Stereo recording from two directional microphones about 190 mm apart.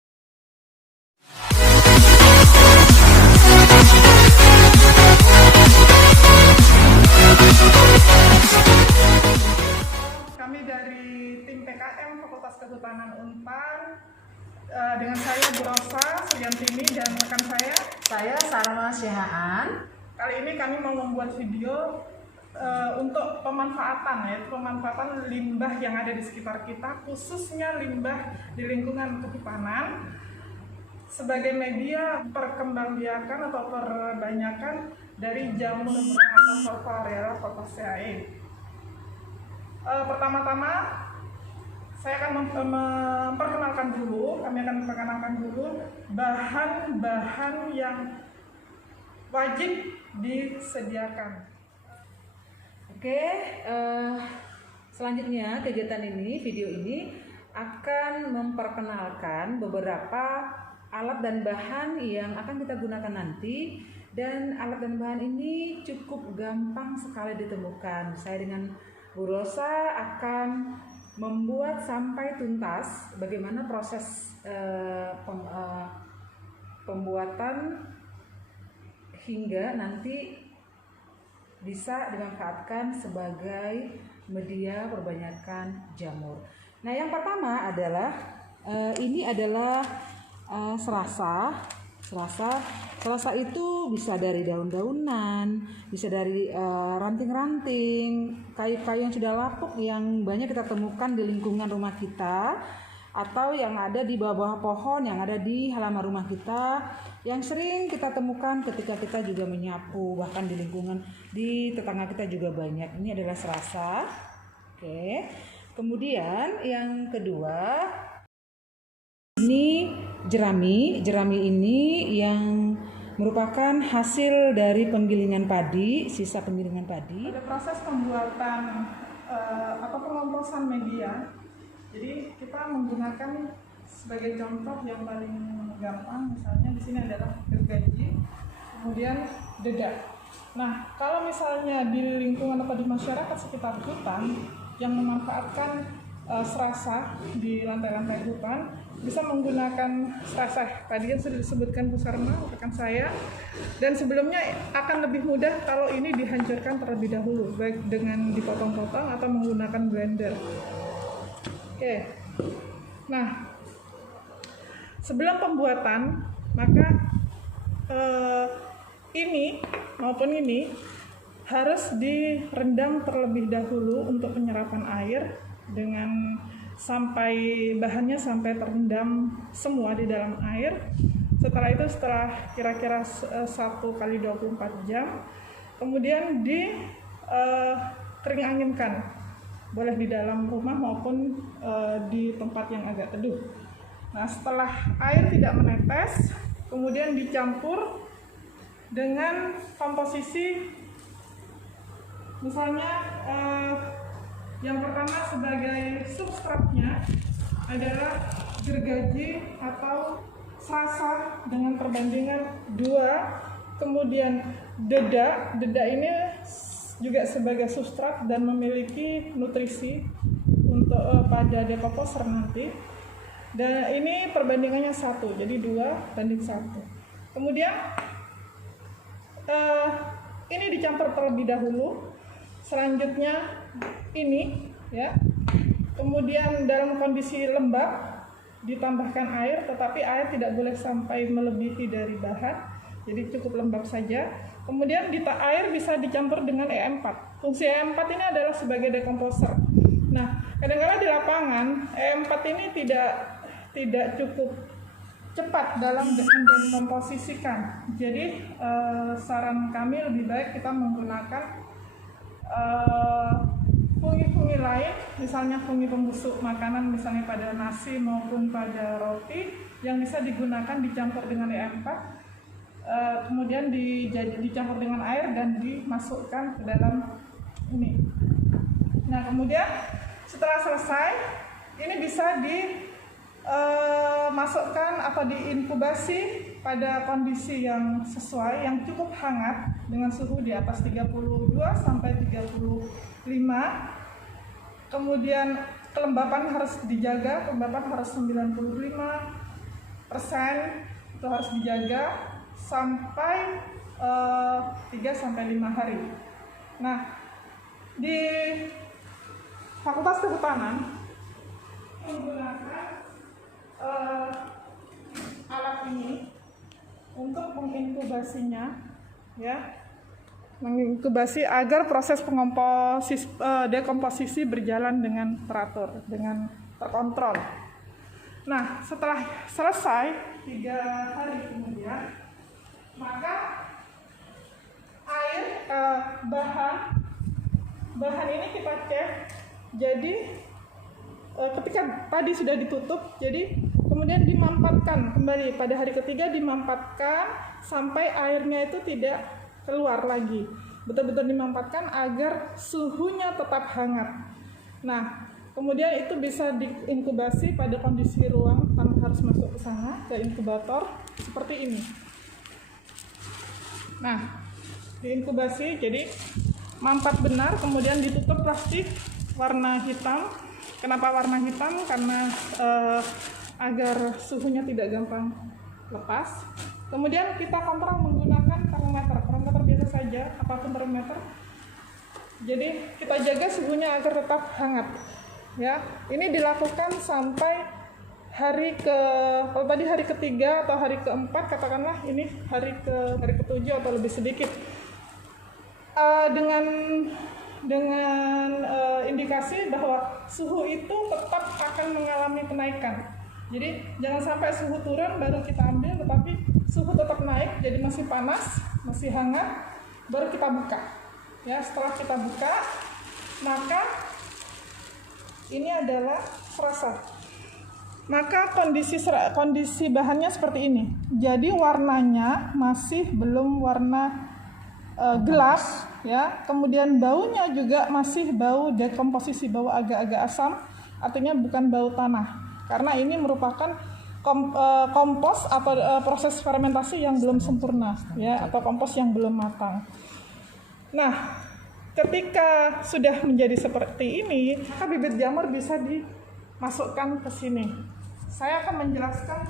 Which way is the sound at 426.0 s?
20° right (ahead or behind).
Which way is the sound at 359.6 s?
25° right (ahead or behind).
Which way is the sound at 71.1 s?
10° right (ahead or behind).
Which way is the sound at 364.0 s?
45° right (ahead or behind).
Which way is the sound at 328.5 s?
5° right (ahead or behind).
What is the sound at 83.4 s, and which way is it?
A woman's voice, 15° right (ahead or behind).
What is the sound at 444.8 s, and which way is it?
A woman's voice, 15° right (ahead or behind).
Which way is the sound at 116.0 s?
35° right (ahead or behind).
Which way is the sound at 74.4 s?
10° right (ahead or behind).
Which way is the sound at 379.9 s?
30° right (ahead or behind).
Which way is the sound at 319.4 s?
15° right (ahead or behind).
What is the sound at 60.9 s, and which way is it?
A woman's voice, 10° right (ahead or behind).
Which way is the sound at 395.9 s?
25° right (ahead or behind).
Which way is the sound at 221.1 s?
30° right (ahead or behind).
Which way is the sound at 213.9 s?
35° right (ahead or behind).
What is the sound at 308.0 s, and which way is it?
A woman's voice, 15° right (ahead or behind).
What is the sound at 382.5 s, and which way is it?
A woman's voice, 30° right (ahead or behind).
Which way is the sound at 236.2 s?
40° right (ahead or behind).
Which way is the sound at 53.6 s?
15° right (ahead or behind).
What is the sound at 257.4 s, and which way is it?
A woman's voice, 10° right (ahead or behind).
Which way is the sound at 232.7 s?
40° right (ahead or behind).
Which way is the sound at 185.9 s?
45° right (ahead or behind).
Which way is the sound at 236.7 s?
40° right (ahead or behind).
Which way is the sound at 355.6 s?
30° right (ahead or behind).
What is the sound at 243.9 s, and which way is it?
A woman's voice, 40° right (ahead or behind).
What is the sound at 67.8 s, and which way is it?
A woman's voice, 15° right (ahead or behind).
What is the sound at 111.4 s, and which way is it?
A woman's voice, 35° right (ahead or behind).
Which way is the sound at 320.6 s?
15° right (ahead or behind).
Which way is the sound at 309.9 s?
20° right (ahead or behind).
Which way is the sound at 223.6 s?
35° right (ahead or behind).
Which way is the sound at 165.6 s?
50° right (ahead or behind).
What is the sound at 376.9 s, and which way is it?
A woman's voice, 30° right (ahead or behind).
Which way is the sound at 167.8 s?
45° right (ahead or behind).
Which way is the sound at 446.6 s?
10° right (ahead or behind).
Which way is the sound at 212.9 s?
35° right (ahead or behind).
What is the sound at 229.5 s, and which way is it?
Speech, 40° right (ahead or behind).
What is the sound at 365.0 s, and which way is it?
A woman's voice, 30° right (ahead or behind).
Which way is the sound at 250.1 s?
35° right (ahead or behind).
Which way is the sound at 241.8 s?
35° right (ahead or behind).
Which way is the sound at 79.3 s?
15° right (ahead or behind).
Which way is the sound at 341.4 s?
25° right (ahead or behind).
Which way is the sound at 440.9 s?
30° right (ahead or behind).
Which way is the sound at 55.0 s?
15° right (ahead or behind).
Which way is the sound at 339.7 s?
25° right (ahead or behind).